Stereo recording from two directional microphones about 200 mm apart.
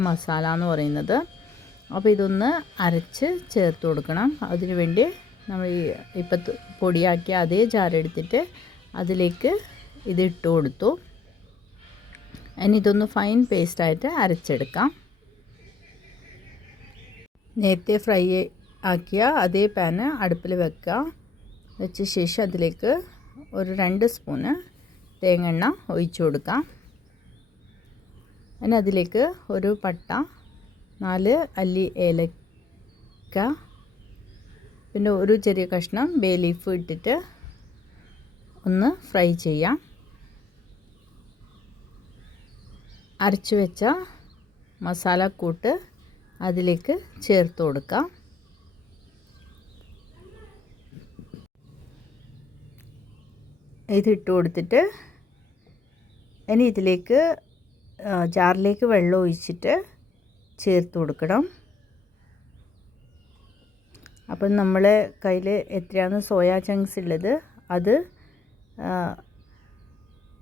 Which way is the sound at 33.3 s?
20° left (ahead or behind).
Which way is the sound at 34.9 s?
15° left (ahead or behind).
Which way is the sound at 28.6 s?
20° left (ahead or behind).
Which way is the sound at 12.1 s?
20° left (ahead or behind).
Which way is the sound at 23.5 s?
15° left (ahead or behind).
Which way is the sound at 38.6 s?
15° left (ahead or behind).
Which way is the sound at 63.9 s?
10° left (ahead or behind).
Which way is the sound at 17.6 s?
15° left (ahead or behind).